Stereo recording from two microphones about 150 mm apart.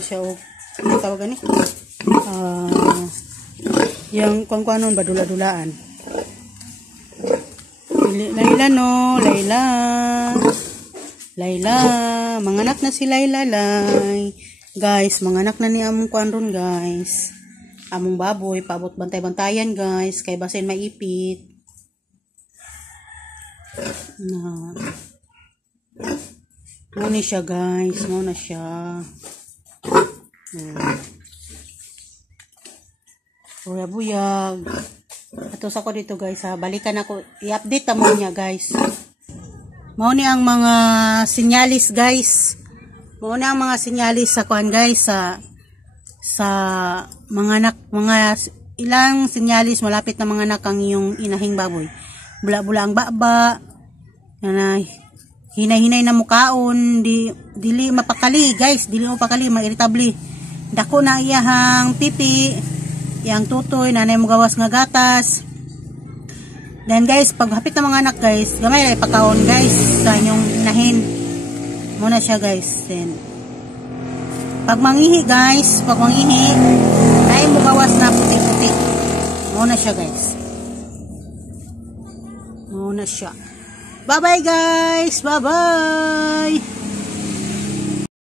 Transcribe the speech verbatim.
siya og ano tawag ni uh, yung kuan-kuanon ba dula-dulaan. Layla no, Layla. Layla, manganak na si Layla lay. Guys, manganak na ni among kuan ron guys. Among baboy, paabot bantay-bantayan guys, kay basin maipit. Na. Muna siya guys, muna siya. Hmm. Buyag-buyag. Atos ako dito guys ha. Balikan ako. I-update na mo niya guys. Mao ni ang mga sinyalis guys. Mao ni ang mga sinyalis sa kuan guys sa sa mga anak, mga ilang sinyalis malapit na mga anak ang iyong inahing baboy. Bula-bula ang baba. Na hinay-hinay na mukaon, di dili mapakali guys, dili mapakali, ma-irritable. Dako na iyahang pipi, iyang tutoy, nanay mo gawas nga gatas. Then guys, pag hapit na mga anak guys, gamay lang ipakaon guys sa inyong inahin. Muna siya guys. Then pag mangihi guys, pag mangihi, nanay mo gawas na puti-puti. Muna siya guys. Muna siya. Bye bye guys, bye bye.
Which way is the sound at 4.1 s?
15° right (ahead or behind).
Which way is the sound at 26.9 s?
5° right (ahead or behind).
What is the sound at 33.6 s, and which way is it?
A woman's voice, 15° right (ahead or behind).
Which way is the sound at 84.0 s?
Centre (ahead or behind).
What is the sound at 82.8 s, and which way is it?
Speech, 5° right (ahead or behind).